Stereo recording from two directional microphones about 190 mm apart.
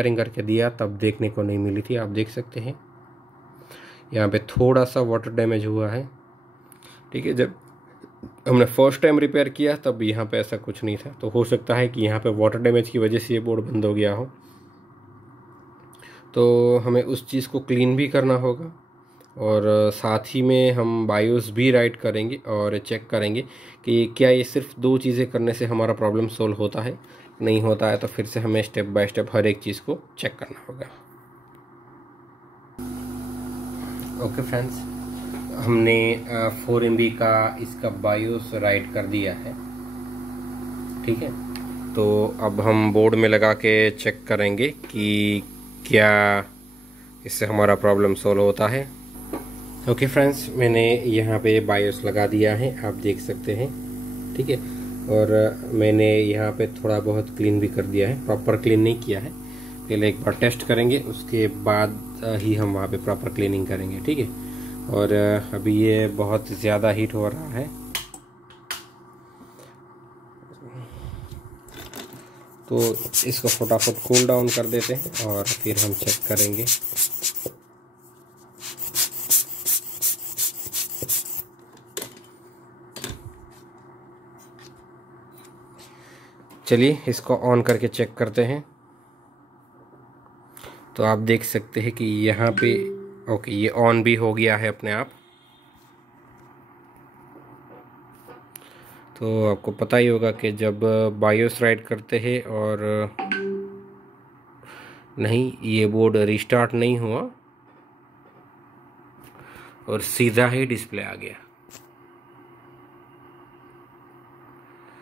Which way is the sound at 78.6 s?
Centre (ahead or behind).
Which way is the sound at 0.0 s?
5° right (ahead or behind).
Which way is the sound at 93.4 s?
Centre (ahead or behind).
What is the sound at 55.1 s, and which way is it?
Speech, 5° right (ahead or behind).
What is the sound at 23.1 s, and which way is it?
Speech, 5° right (ahead or behind).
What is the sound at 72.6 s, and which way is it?
Speech, centre (ahead or behind).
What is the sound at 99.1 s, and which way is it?
Speech, centre (ahead or behind).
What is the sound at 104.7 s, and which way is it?
Speech, centre (ahead or behind).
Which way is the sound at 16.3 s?
5° right (ahead or behind).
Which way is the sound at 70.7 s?
Centre (ahead or behind).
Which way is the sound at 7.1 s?
10° right (ahead or behind).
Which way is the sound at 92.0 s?
25° right (ahead or behind).